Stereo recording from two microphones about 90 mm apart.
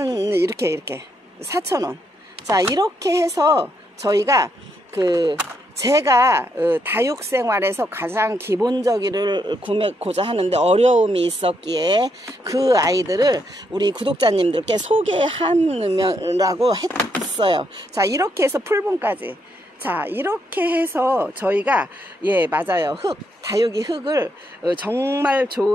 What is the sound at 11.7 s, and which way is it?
Speech, 50° right (ahead or behind).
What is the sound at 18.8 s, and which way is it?
Speech, 20° right (ahead or behind).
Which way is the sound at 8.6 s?
45° right (ahead or behind).